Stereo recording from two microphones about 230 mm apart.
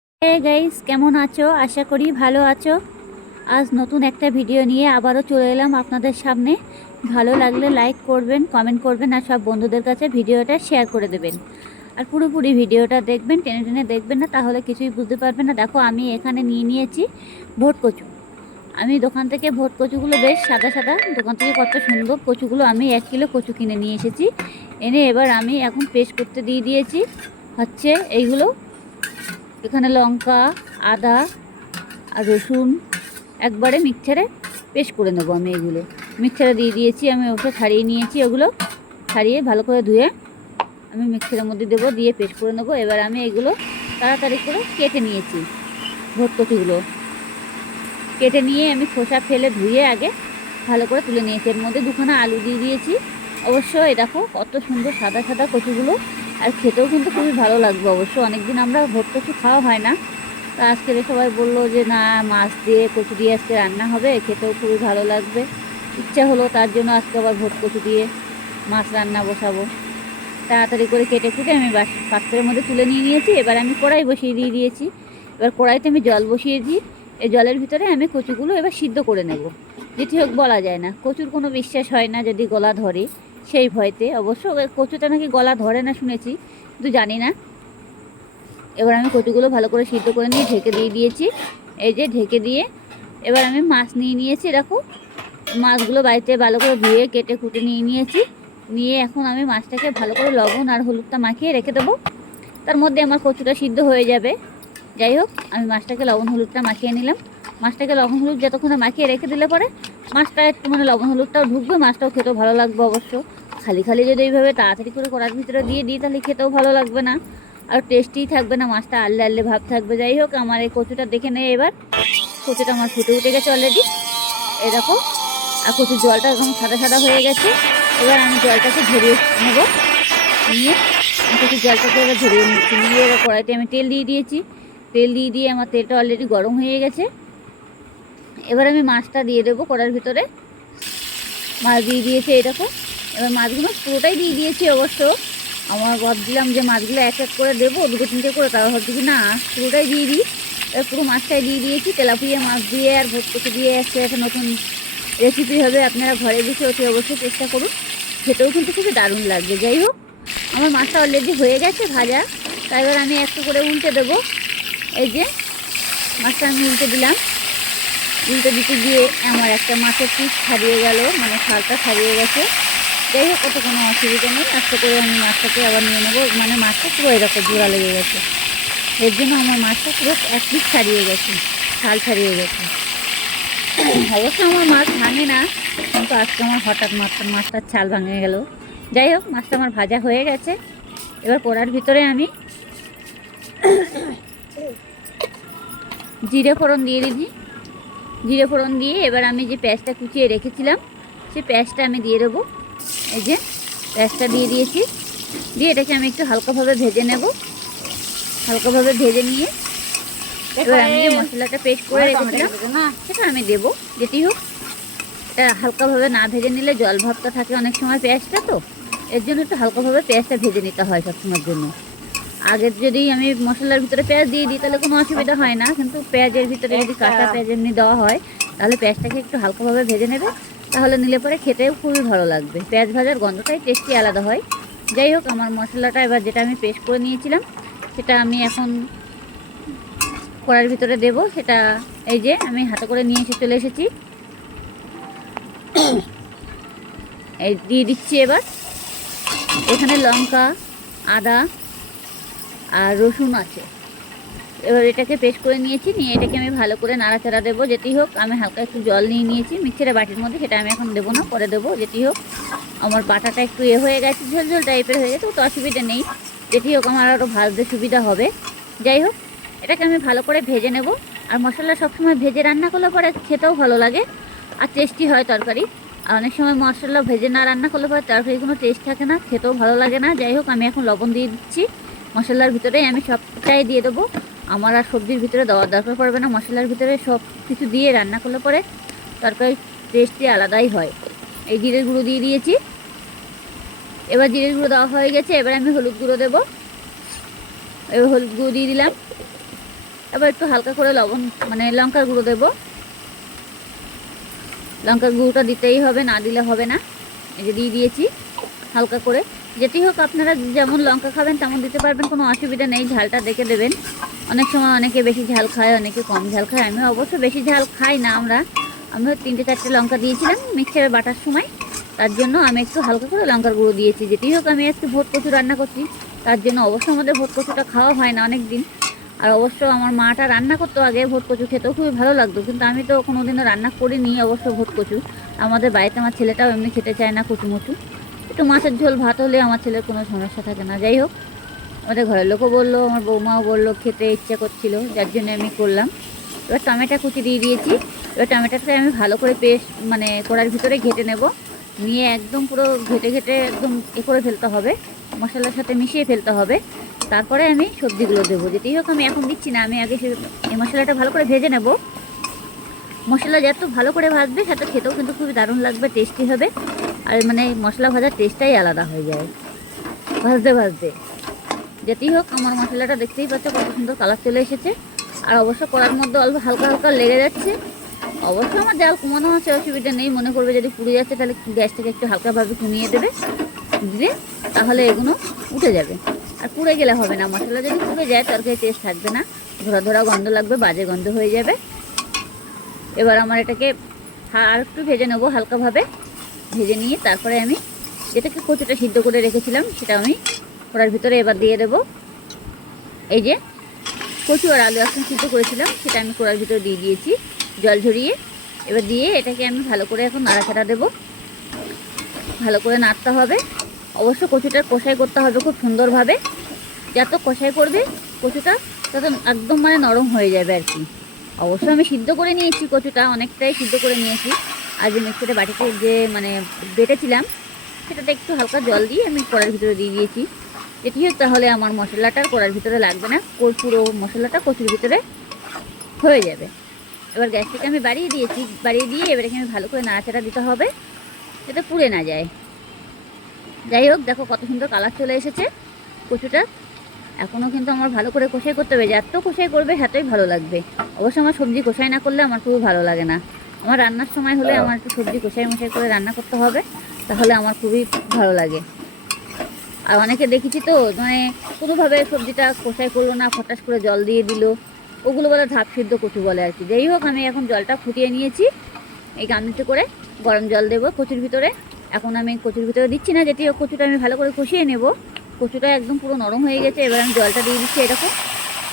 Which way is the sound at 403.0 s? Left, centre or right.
Left.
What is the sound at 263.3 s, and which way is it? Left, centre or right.
Speech, left.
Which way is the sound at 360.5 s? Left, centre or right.
Left.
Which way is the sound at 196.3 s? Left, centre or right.
Left.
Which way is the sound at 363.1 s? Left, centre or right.
Left.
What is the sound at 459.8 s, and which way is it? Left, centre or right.
Speech, left.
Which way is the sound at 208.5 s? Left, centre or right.
Left.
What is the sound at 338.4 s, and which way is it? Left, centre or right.
Speech, left.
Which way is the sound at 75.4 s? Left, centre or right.
Left.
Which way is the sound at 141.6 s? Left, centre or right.
Left.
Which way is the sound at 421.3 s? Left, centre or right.
Left.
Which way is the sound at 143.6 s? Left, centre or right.
Left.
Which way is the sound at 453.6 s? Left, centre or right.
Left.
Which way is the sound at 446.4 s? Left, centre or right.
Left.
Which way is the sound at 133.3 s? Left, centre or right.
Left.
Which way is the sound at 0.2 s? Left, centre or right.
Left.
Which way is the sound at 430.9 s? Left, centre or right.
Left.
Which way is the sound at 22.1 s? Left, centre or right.
Left.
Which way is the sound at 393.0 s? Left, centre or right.
Left.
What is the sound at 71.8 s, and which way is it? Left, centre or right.
A woman's voice, left.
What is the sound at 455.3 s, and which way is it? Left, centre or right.
Speech, left.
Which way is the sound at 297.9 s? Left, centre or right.
Left.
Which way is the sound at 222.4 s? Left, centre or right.
Left.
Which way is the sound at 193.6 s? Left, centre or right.
Left.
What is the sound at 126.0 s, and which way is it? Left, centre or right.
A woman's voice, left.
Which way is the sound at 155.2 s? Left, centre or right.
Left.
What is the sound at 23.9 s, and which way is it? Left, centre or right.
Speech, left.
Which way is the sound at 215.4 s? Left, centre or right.
Left.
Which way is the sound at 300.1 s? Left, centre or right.
Left.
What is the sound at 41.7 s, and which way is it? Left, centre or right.
Speech, left.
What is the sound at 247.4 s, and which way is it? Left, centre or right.
Speech, left.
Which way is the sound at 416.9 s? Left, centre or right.
Left.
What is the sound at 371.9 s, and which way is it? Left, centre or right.
Speech, left.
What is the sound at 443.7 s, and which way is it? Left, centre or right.
Speech, left.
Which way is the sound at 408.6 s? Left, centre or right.
Left.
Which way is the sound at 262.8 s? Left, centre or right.
Left.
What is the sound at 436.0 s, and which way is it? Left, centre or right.
Speech, left.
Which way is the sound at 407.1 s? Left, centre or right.
Left.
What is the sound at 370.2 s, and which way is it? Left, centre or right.
Speech, left.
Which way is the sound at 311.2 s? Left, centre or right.
Left.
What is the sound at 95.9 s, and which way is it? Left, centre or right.
Speech, left.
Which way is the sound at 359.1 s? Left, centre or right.
Left.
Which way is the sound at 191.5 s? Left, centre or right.
Left.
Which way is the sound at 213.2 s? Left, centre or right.
Left.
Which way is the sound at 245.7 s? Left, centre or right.
Left.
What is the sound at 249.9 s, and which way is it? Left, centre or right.
Speech, left.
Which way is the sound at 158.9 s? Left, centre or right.
Left.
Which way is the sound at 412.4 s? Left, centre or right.
Left.